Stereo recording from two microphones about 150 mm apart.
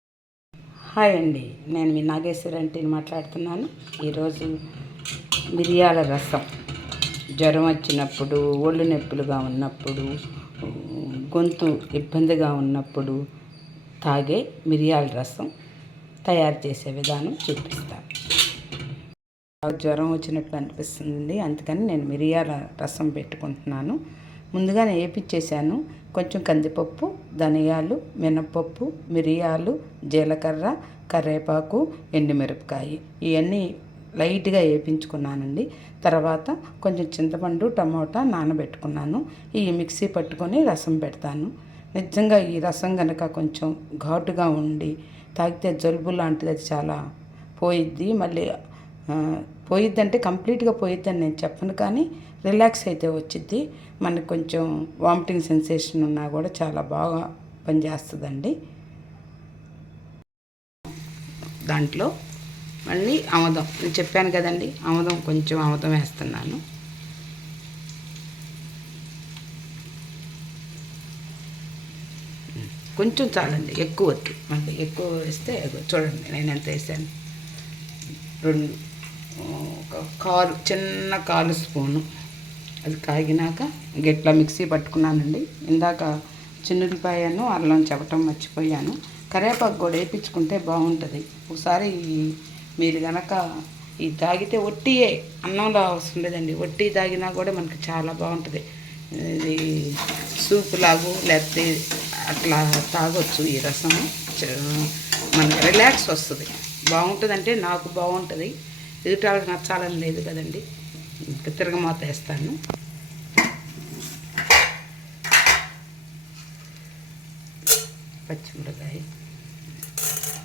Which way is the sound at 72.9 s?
10° left (ahead or behind).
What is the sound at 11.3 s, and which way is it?
A woman's voice, 10° left (ahead or behind).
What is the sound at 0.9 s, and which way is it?
A woman's voice, 15° left (ahead or behind).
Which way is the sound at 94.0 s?
5° left (ahead or behind).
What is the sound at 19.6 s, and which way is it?
A woman's voice, 5° left (ahead or behind).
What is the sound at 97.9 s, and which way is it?
Frying, 5° left (ahead or behind).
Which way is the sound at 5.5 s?
10° left (ahead or behind).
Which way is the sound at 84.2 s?
15° left (ahead or behind).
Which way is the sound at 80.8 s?
15° left (ahead or behind).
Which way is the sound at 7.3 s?
10° left (ahead or behind).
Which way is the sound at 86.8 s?
10° right (ahead or behind).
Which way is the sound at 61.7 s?
5° left (ahead or behind).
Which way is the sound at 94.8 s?
15° left (ahead or behind).